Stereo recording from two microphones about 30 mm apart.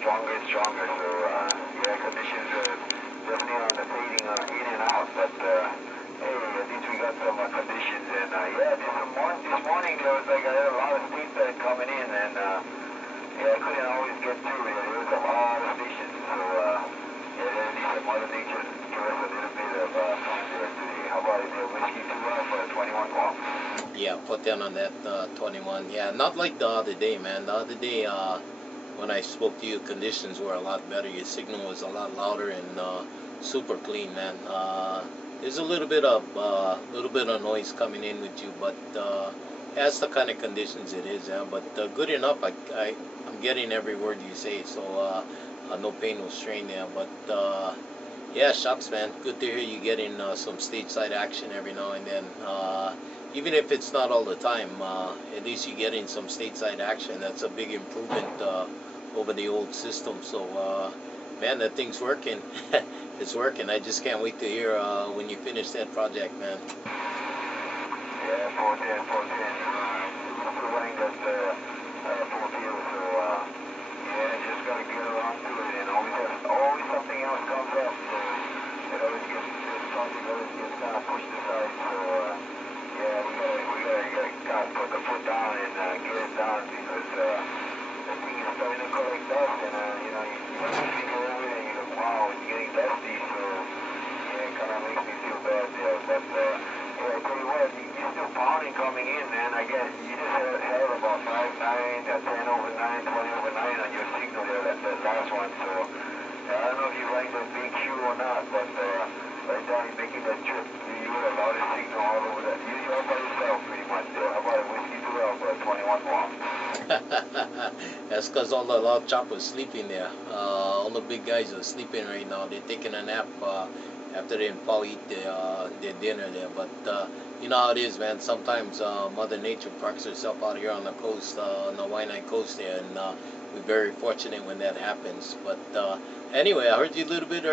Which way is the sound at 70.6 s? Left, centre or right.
Centre.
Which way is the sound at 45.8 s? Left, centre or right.
Centre.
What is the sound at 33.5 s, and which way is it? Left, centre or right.
A man's voice, centre.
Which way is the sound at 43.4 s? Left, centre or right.
Centre.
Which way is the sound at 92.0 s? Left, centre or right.
Centre.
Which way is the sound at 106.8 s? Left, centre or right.
Centre.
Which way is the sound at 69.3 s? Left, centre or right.
Centre.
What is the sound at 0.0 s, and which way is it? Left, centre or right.
Radio, centre.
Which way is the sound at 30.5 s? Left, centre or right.
Centre.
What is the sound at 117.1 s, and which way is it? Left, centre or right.
A man's voice, centre.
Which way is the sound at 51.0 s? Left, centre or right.
Centre.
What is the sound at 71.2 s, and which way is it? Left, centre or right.
Radio, centre.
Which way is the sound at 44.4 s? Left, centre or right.
Centre.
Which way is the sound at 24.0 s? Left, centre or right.
Centre.